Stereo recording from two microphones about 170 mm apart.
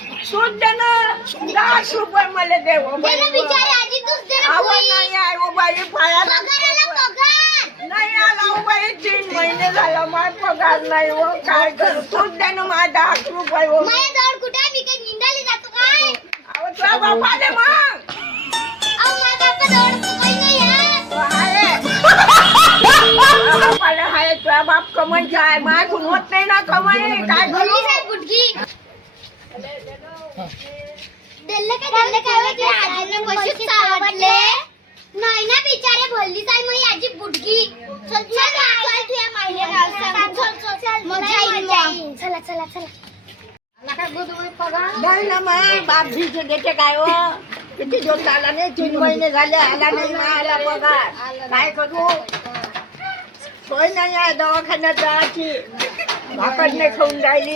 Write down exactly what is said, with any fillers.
सूट दे ना दहा रुपये मला दे ओ बाई बिचारी आजी तूच दे ना कोई नाही आहे ओ बाई पायाला पगाराला पगार नाही आला ओ बाई तीन महिने झाला माझा पगार नाही ओ काय करू सूट दे ना माझा दहा रुपये ओ माझ्या जवळ कुठे मी काही निंदाली जातो काय अहो तुझा बापा दे मग अहो माझा बापा जवळ काही नाही आहे बापाला हाय तुझा बाप कमाई आहे माझ्याकडून होत नाही ना कमाई काय करू साहेब गुटकी दल्ले काय दल्ले काय होते आजीने कशी चावटले नाही ना बिचारे भल्ली साई मई आजी बुडगी चल चल चल तू या मायले गाव सांग चल चल मजा येईल चला चला चला नका गुदुई पगार नाही ना माय बाप भीचे देते काय हो किती दिवस आला नाही तीन महिने झाले आला नाही आला पगार काय करू सोय नाही आहे दवाखान्यात जायची भाकर नाही खाऊन राहिली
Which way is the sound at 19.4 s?
Centre (ahead or behind).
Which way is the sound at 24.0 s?
5° right (ahead or behind).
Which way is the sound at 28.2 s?
65° left (ahead or behind).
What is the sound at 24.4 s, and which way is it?
A woman's voice, 10° left (ahead or behind).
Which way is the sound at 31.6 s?
10° left (ahead or behind).